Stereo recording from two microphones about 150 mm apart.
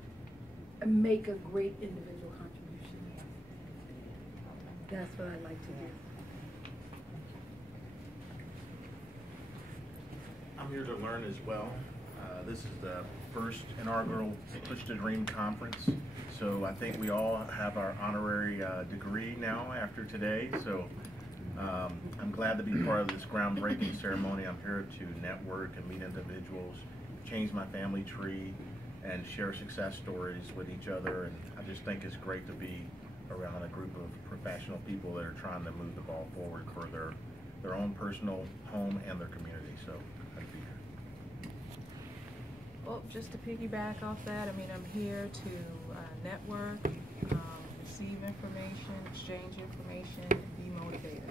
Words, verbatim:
make a great individual contribution. That's what I like to do. I'm here to learn as well. Uh, this is the first inaugural Push to Dream conference. So I think we all have our honorary uh, degree now after today. So um, I'm glad to be part of this groundbreaking ceremony. I'm here to network and meet individuals, change my family tree, and share success stories with each other. And I just think it's great to be around a group of professional people that are trying to move the ball forward for their, their own personal home and their community. So I'd be here. Well, just to piggyback off that, I mean, I'm here to uh, network, um, receive information, exchange information, be motivated.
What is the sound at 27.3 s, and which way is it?
Speech, 10° left (ahead or behind).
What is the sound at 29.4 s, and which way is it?
Speech, 15° left (ahead or behind).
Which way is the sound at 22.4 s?
10° left (ahead or behind).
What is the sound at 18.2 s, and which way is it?
Speech, 10° left (ahead or behind).